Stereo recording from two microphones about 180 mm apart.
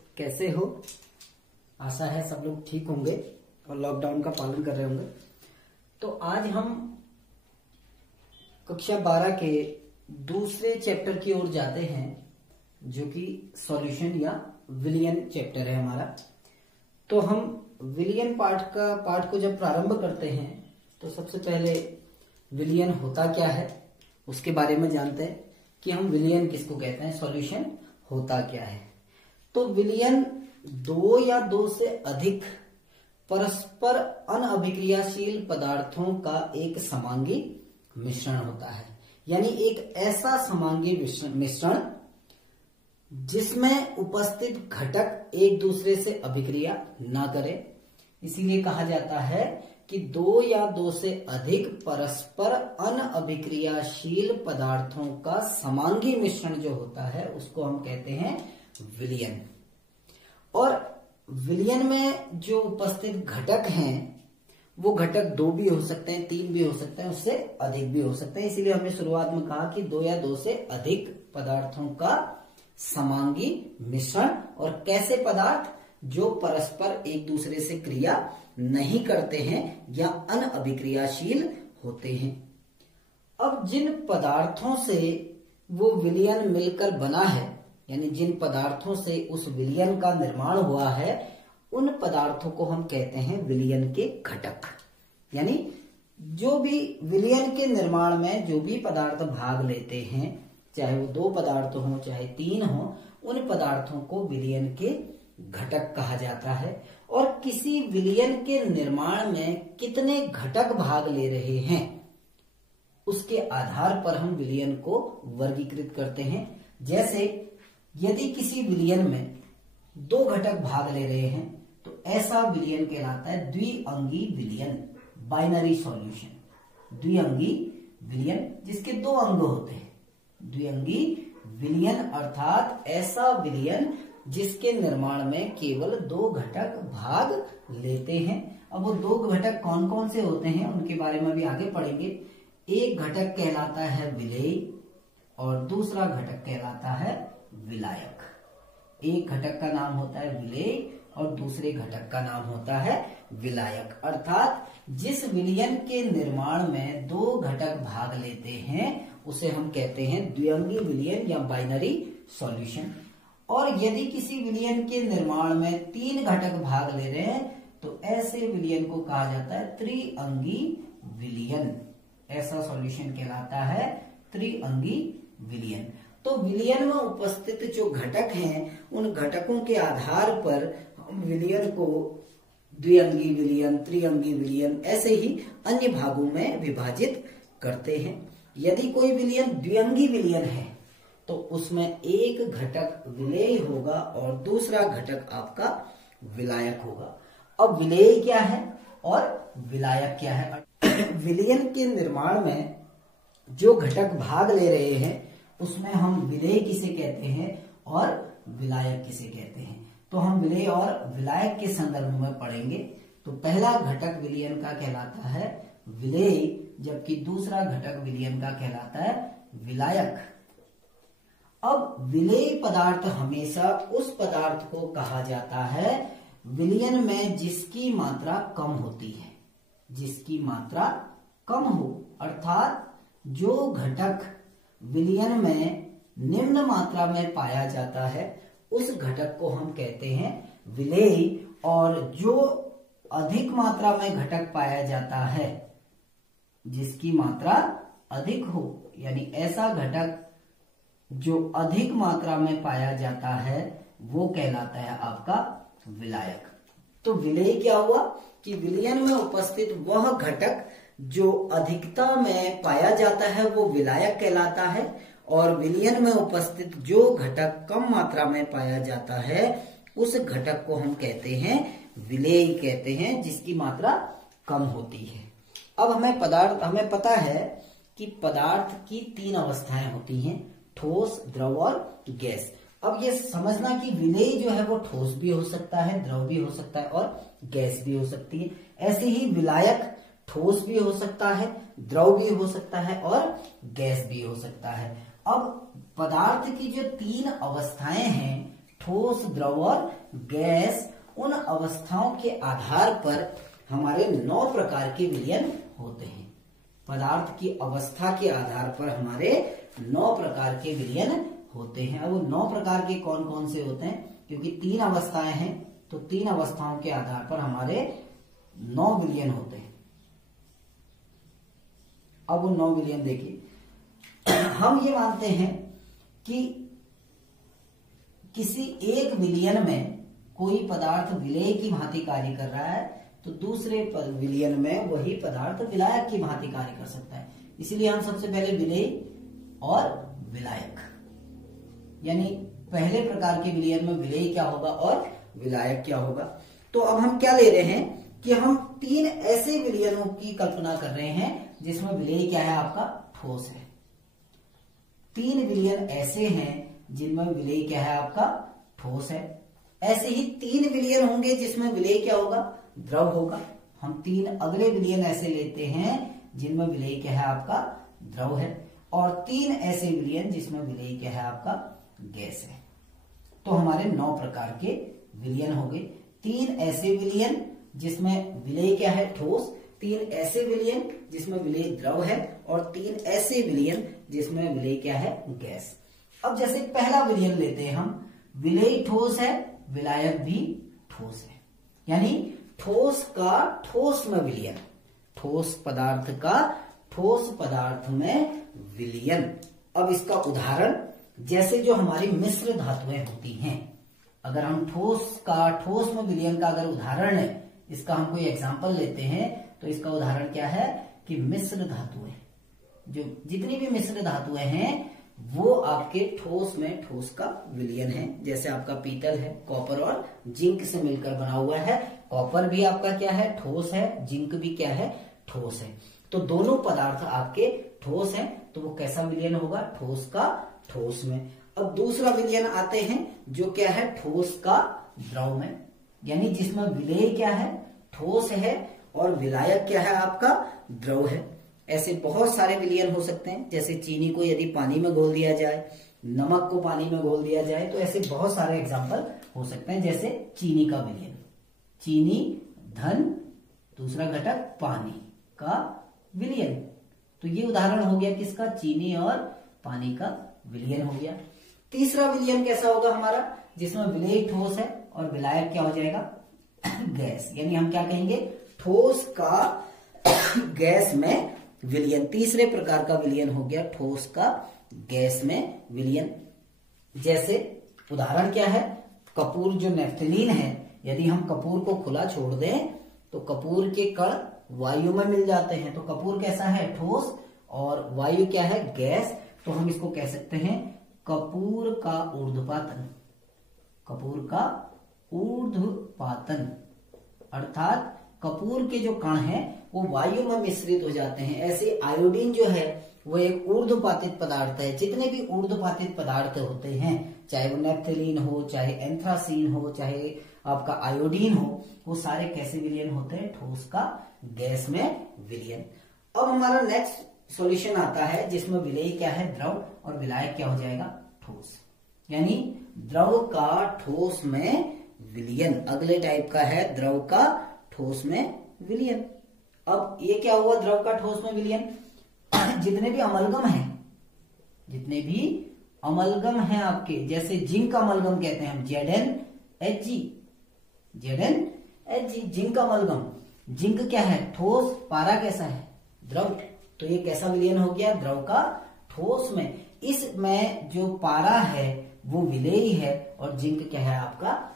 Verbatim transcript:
कैसे हो? आशा है सब लोग ठीक होंगे और लॉकडाउन का पालन कर रहे होंगे। तो आज हम कक्षा बारह के दूसरे चैप्टर की ओर जाते हैं, जो कि सॉल्यूशन या विलियन चैप्टर है हमारा। तो हम विलियन पार्ट का पार्ट को जब प्रारंभ करते हैं तो सबसे पहले विलियन होता क्या है उसके बारे में जानते हैं कि हम विलियन किसको कहते हैं, सॉल्यूशन होता क्या है। तो विलियन दो या दो से अधिक परस्पर अनअभिक्रियाशील पदार्थों का एक समांगी मिश्रण होता है, यानी एक ऐसा समांगी मिश्रण जिसमें उपस्थित घटक एक दूसरे से अभिक्रिया ना करे। इसीलिए कहा जाता है कि दो या दो से अधिक परस्पर अनअभिक्रियाशील पदार्थों का समांगी मिश्रण जो होता है उसको हम कहते हैं विलियन। और विलियन में जो उपस्थित घटक हैं वो घटक दो भी हो सकते हैं, तीन भी हो सकते हैं, उससे अधिक भी हो सकते हैं। इसीलिए हमने शुरुआत में कहा कि दो या दो से अधिक पदार्थों का समांगी मिश्रण। और कैसे पदार्थ? जो परस्पर एक दूसरे से क्रिया नहीं करते हैं या अनअभिक्रियाशील होते हैं। अब जिन पदार्थों से वो विलियन मिलकर बना है, यानी जिन पदार्थों से उस विलियन का निर्माण हुआ है, उन पदार्थों को हम कहते हैं विलियन के घटक। यानी जो भी विलियन के निर्माण में जो भी पदार्थ भाग लेते हैं, चाहे वो दो पदार्थ हो चाहे तीन हो, उन पदार्थों को विलियन के घटक कहा जाता है। और किसी विलियन के निर्माण में कितने घटक भाग ले रहे हैं उसके आधार पर हम विलियन को वर्गीकृत करते हैं। जैसे यदि किसी विलियन में दो घटक भाग ले रहे हैं तो ऐसा विलियन कहलाता है द्विअंगी विलियन, बाइनरी सॉल्यूशन। द्विअंगी विलियन जिसके दो अंग होते हैं, द्विअंगी विलियन अर्थात ऐसा विलियन जिसके निर्माण में केवल दो घटक भाग लेते हैं। अब वो दो घटक कौन कौन से होते हैं उनके बारे में भी आगे पढ़ेंगे। एक घटक कहलाता है विलेय और दूसरा घटक कहलाता है विलायक। एक घटक का नाम होता है विलेय और दूसरे घटक का नाम होता है विलायक। अर्थात जिस विलियन के निर्माण में दो घटक भाग लेते हैं उसे हम कहते हैं द्विअंगी विलियन या बाइनरी सॉल्यूशन। और यदि किसी विलियन के निर्माण में तीन घटक भाग ले रहे हैं तो ऐसे विलियन को कहा जाता है त्रिअंगी विलियन। ऐसा सॉल्यूशन कहलाता है त्रिअंगी विलियन। तो विलियन में उपस्थित जो घटक हैं उन घटकों के आधार पर हम विलियन को द्विअंगी विलियन, त्रिअंगी विलियन ऐसे ही अन्य भागों में विभाजित करते हैं। यदि कोई विलियन द्विअंगी विलियन है तो उसमें एक घटक विलेय होगा और दूसरा घटक आपका विलायक होगा। अब विलेय क्या है और विलायक क्या है? विलियन के निर्माण में जो घटक भाग ले रहे हैं उसमें हम विलेय किसे कहते हैं और विलायक किसे कहते हैं, तो हम विलेय और विलायक के संदर्भ में पढ़ेंगे। तो पहला घटक विलियन का कहलाता है विलेय, जबकि दूसरा घटक विलियन का कहलाता है विलायक। अब विलेय पदार्थ हमेशा उस पदार्थ को कहा जाता है विलियन में जिसकी मात्रा कम होती है, जिसकी मात्रा कम हो। अर्थात जो घटक विलियन में निम्न मात्रा में पाया जाता है उस घटक को हम कहते हैं विलेय, और जो अधिक मात्रा में घटक पाया जाता है जिसकी मात्रा अधिक हो, यानी ऐसा घटक जो अधिक मात्रा में पाया जाता है वो कहलाता है आपका विलायक। तो विलेय क्या हुआ कि विलियन में उपस्थित वह घटक जो अधिकता में पाया जाता है वो विलायक कहलाता है, और विलियन में उपस्थित जो घटक कम मात्रा में पाया जाता है उस घटक को हम कहते हैं विलेय कहते हैं, जिसकी मात्रा कम होती है। अब हमें पदार्थ हमें पता है कि पदार्थ की तीन अवस्थाएं होती हैं, ठोस, द्रव और गैस। अब ये समझना कि विलेय जो है वो ठोस भी हो सकता है, द्रव भी हो सकता है और गैस भी हो सकती है। ऐसे ही विलायक ठोस भी हो सकता है, द्रव भी हो सकता है और गैस भी हो सकता है। अब पदार्थ की जो तीन अवस्थाएं हैं, ठोस, द्रव और गैस, उन अवस्थाओं के आधार पर हमारे नौ प्रकार के विलयन होते हैं। पदार्थ की अवस्था के आधार पर हमारे नौ प्रकार के विलयन होते हैं। अब वो नौ प्रकार के कौन कौन से होते हैं, क्योंकि तीन अवस्थाएं हैं तो तीन अवस्थाओं के आधार पर हमारे नौ विलयन होते हैं। अब वो नौ विलयन देखिए, हम ये मानते हैं कि किसी एक विलयन में कोई पदार्थ विलेय की भांति कार्य कर रहा है तो दूसरे विलयन में वही पदार्थ विलायक की भांति कार्य कर सकता है। इसलिए हम सबसे पहले विलेय और विलायक, यानी पहले प्रकार के विलयन में विलेय क्या होगा और विलायक क्या होगा। तो अब हम क्या ले रहे हैं कि हम तीन ऐसे विलयनों की कल्पना कर रहे हैं जिसमें विलेय क्या है, आपका ठोस है। तीन विलयन ऐसे हैं जिनमें विलेय क्या है, आपका ठोस है। ऐसे ही तीन विलयन होंगे जिसमें विलेय क्या होगा, द्रव होगा। हम तीन अगले विलयन ऐसे लेते हैं जिनमें विलेय क्या है, आपका द्रव है, और तीन ऐसे विलयन जिसमें विलेय क्या है, आपका गैस है। तो हमारे नौ प्रकार के विलयन हो गए। तीन ऐसे विलयन जिसमें विलेय क्या है, ठोस, तीन ऐसे विलयन जिसमें विलेय द्रव है, और तीन ऐसे विलयन जिसमें विलेय क्या है, गैस। अब जैसे पहला विलयन लेते हैं हम, विलेय ठोस है, विलायक भी ठोस है, यानी ठोस का ठोस में विलयन, ठोस पदार्थ का ठोस पदार्थ में विलयन। अब इसका उदाहरण, जैसे जो हमारी मिश्र धातुएं होती हैं, अगर हम ठोस का ठोस में विलयन का अगर उदाहरण है, इसका हम कोई एग्जांपल लेते हैं तो इसका उदाहरण क्या है कि मिश्र धातुएं, जो जितनी भी मिश्र धातुएं हैं वो आपके ठोस में ठोस का विलयन है। जैसे आपका पीतल है, कॉपर और जिंक से मिलकर बना हुआ है। कॉपर भी आपका क्या है, ठोस है, जिंक भी क्या है, ठोस है। तो दोनों पदार्थ आपके ठोस हैं, तो वो कैसा विलयन होगा, ठोस का ठोस में। अब दूसरा विलयन आते हैं जो क्या है, ठोस का द्रव में, यानी जिसमें विलेय क्या है, ठोस है, और विलायक क्या है, आपका द्रव है। ऐसे बहुत सारे विलयन हो सकते हैं। जैसे चीनी को यदि पानी में घोल दिया जाए, नमक को पानी में घोल दिया जाए, तो ऐसे बहुत सारे एग्जाम्पल हो सकते हैं। जैसे चीनी का विलयन, चीनी धन, दूसरा घटक पानी का विलयन, तो ये उदाहरण हो गया किसका, चीनी और पानी का विलयन हो गया। तीसरा विलयन कैसा होगा हमारा, जिसमें विलेय ठोस है और विलायक क्या हो जाएगा, गैस, यानी हम क्या कहेंगे, ठोस का गैस में विलयन। तीसरे प्रकार का विलयन हो गया ठोस का गैस में विलयन। जैसे उदाहरण क्या है, कपूर जो नेफ्थलीन है, यदि हम कपूर को खुला छोड़ दें तो कपूर के कण वायु में मिल जाते हैं। तो कपूर कैसा है, ठोस, और वायु क्या है, गैस। तो हम इसको कह सकते हैं कपूर का ऊर्ध्वपातन, कपूर का ऊर्ध्वपातन, अर्थात कपूर के जो कण हैं वो वायु में मिश्रित हो जाते हैं। ऐसे आयोडीन जो है वो एक ऊर्ध्वपातित पदार्थ है। जितने भी ऊर्ध्वपातित पदार्थ होते हैं, चाहे वो नेफ्थलीन हो, चाहे एंथ्रासीन हो, चाहे आपका आयोडीन हो, वो सारे कैसे विलयन होते हैं, ठोस का गैस में विलयन। अब हमारा नेक्स्ट सॉल्यूशन आता है जिसमें विलेय क्या है, द्रव, और विलायक क्या हो जाएगा, ठोस, यानी द्रव का ठोस में विलयन। अगले टाइप का है द्रव का ठोस में विलयन। अब ये क्या हुआ, द्रव का ठोस में विलयन। जितने भी अमलगम हैं, जितने भी अमलगम हैं आपके, जैसे जिंक अमलगम कहते हैं हम, Z N H G, Z N H G, zinc amalgam. Zinc क्या है, ठोस, पारा कैसा है, द्रव। तो ये कैसा विलयन हो गया, द्रव का ठोस में। इसमें जो पारा है वो विलेय है और जिंक क्या है, आपका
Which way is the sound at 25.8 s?
25° left (ahead or behind).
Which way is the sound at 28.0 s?
15° left (ahead or behind).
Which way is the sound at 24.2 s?
Centre (ahead or behind).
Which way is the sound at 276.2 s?
Centre (ahead or behind).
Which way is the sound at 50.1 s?
25° right (ahead or behind).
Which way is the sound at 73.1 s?
30° right (ahead or behind).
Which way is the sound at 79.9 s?
70° right (ahead or behind).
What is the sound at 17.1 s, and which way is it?
A man's voice, centre (ahead or behind).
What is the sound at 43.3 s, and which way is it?
A woman's voice, 20° right (ahead or behind).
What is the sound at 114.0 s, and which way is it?
Speech, 30° right (ahead or behind).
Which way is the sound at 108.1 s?
30° right (ahead or behind).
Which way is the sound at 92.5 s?
25° right (ahead or behind).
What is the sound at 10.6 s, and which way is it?
A woman's voice, 20° left (ahead or behind).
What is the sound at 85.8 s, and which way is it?
Speech, 25° right (ahead or behind).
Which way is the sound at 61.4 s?
25° right (ahead or behind).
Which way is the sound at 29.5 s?
25° right (ahead or behind).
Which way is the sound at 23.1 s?
25° right (ahead or behind).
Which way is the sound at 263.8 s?
60° right (ahead or behind).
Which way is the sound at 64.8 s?
5° left (ahead or behind).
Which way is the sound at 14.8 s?
25° left (ahead or behind).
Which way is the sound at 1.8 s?
30° left (ahead or behind).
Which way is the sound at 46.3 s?
25° right (ahead or behind).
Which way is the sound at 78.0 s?
65° right (ahead or behind).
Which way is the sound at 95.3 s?
15° left (ahead or behind).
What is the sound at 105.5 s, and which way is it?
A man's voice, 35° right (ahead or behind).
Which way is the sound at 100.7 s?
25° right (ahead or behind).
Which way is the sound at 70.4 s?
30° right (ahead or behind).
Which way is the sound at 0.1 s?
10° right (ahead or behind).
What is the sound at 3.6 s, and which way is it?
A man's voice, centre (ahead or behind).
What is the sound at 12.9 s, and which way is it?
Speech, 15° left (ahead or behind).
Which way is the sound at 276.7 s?
15° left (ahead or behind).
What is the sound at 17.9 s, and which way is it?
Speech, 25° right (ahead or behind).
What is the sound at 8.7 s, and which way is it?
Speech, 20° right (ahead or behind).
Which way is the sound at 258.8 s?
60° right (ahead or behind).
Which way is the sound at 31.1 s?
20° right (ahead or behind).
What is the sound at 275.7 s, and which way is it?
Speech, 25° right (ahead or behind).